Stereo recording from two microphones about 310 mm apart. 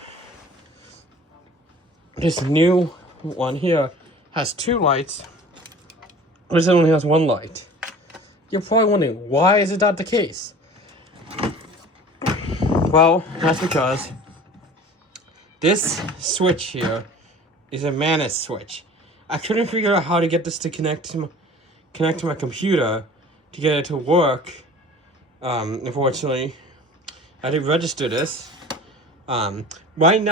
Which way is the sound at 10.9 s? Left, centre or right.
Centre.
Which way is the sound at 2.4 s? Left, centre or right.
Centre.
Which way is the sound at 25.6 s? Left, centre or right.
Centre.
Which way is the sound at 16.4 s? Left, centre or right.
Centre.